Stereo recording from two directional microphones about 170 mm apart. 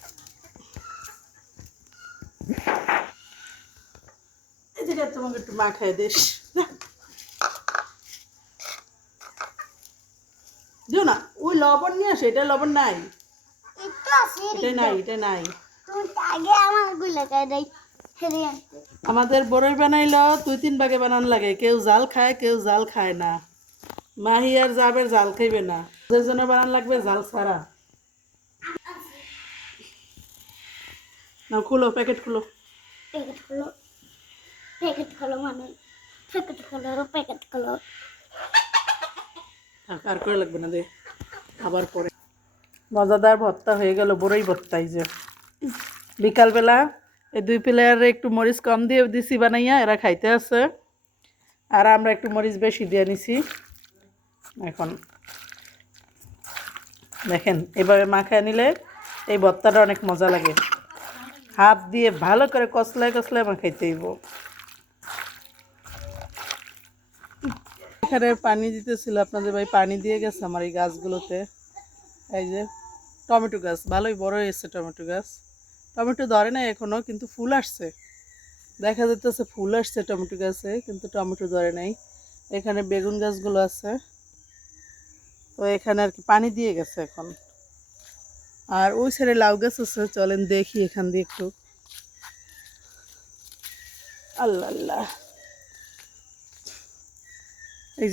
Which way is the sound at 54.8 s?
Centre (ahead or behind).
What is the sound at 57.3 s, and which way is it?
A woman's voice, 10° left (ahead or behind).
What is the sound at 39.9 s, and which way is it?
Speech, 45° right (ahead or behind).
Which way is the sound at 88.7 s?
5° right (ahead or behind).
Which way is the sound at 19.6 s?
40° right (ahead or behind).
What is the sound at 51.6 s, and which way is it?
A woman's voice, 20° left (ahead or behind).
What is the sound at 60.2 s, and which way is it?
Speech, 45° left (ahead or behind).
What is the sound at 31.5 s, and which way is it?
Speech, 40° right (ahead or behind).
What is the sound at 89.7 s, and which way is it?
Speech, 25° right (ahead or behind).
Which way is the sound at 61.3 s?
10° left (ahead or behind).